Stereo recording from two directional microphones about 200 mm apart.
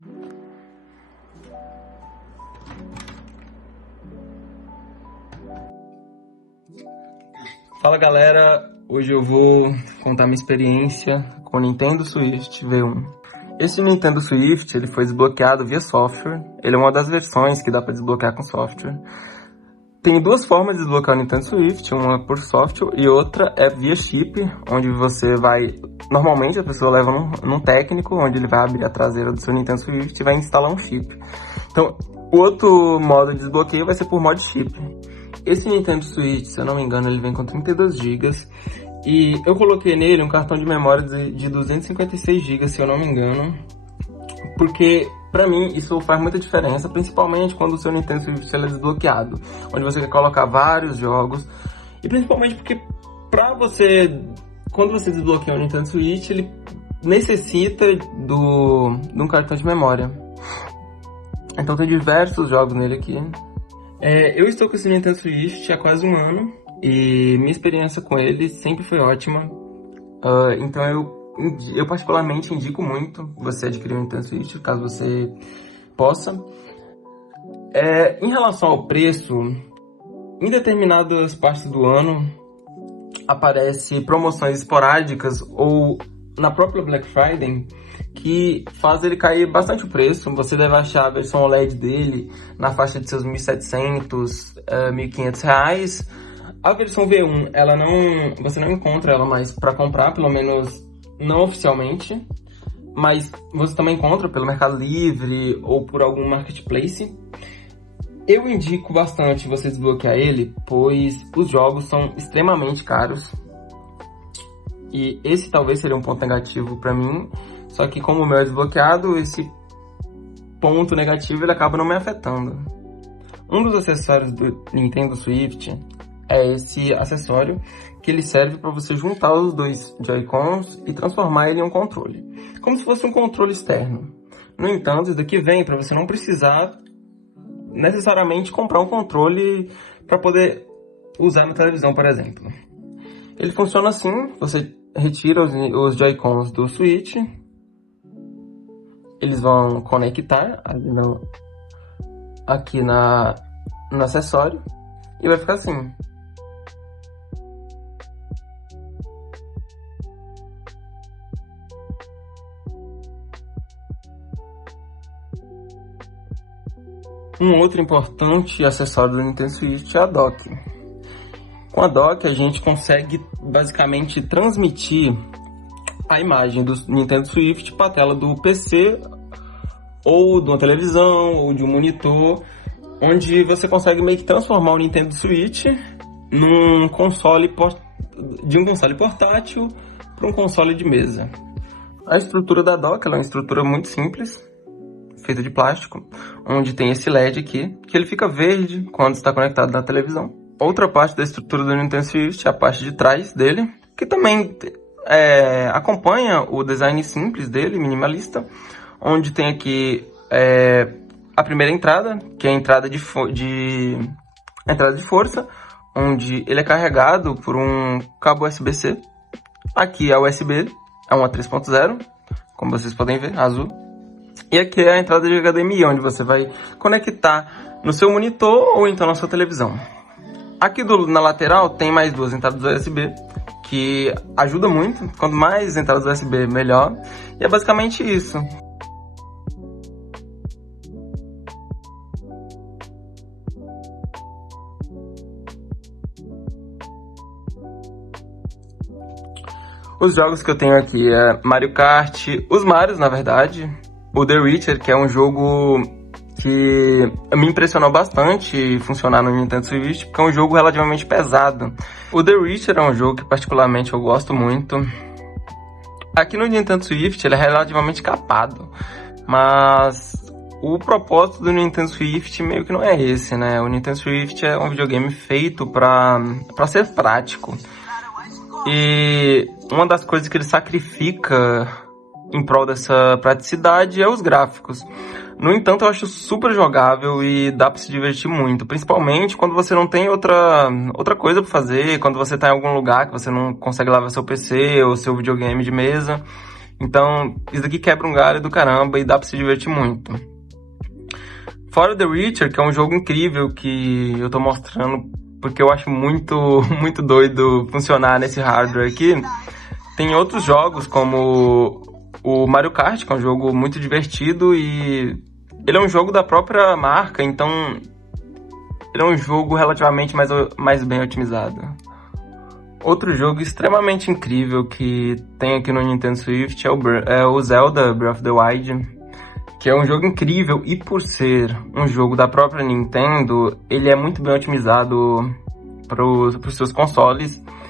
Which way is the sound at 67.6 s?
30° left (ahead or behind).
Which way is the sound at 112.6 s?
20° left (ahead or behind).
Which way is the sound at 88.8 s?
20° left (ahead or behind).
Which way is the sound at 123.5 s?
35° left (ahead or behind).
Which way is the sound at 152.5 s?
20° left (ahead or behind).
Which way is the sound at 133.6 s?
15° left (ahead or behind).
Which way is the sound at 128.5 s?
20° left (ahead or behind).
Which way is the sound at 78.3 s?
20° left (ahead or behind).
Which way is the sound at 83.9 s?
15° left (ahead or behind).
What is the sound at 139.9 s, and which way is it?
Speech, 35° left (ahead or behind).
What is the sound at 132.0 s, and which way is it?
Speech, 35° left (ahead or behind).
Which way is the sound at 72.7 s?
Centre (ahead or behind).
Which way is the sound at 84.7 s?
Centre (ahead or behind).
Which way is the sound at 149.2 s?
20° left (ahead or behind).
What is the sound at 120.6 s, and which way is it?
Speech, 35° left (ahead or behind).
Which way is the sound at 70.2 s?
15° left (ahead or behind).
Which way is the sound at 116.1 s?
20° left (ahead or behind).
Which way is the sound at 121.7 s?
Centre (ahead or behind).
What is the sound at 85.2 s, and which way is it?
Speech, 20° left (ahead or behind).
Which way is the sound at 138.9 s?
15° left (ahead or behind).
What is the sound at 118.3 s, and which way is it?
Speech, 20° left (ahead or behind).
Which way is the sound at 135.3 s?
35° left (ahead or behind).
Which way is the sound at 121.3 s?
15° left (ahead or behind).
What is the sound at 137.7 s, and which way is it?
Speech, 35° left (ahead or behind).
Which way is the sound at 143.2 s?
20° left (ahead or behind).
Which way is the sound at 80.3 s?
35° left (ahead or behind).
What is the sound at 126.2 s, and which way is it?
Speech, 20° left (ahead or behind).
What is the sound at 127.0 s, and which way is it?
Speech, 35° left (ahead or behind).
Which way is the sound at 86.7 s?
30° left (ahead or behind).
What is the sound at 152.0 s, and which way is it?
Music, centre (ahead or behind).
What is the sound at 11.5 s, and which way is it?
Speech, 15° left (ahead or behind).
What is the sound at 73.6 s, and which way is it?
Speech, 15° left (ahead or behind).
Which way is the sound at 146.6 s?
30° left (ahead or behind).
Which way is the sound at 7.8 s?
35° left (ahead or behind).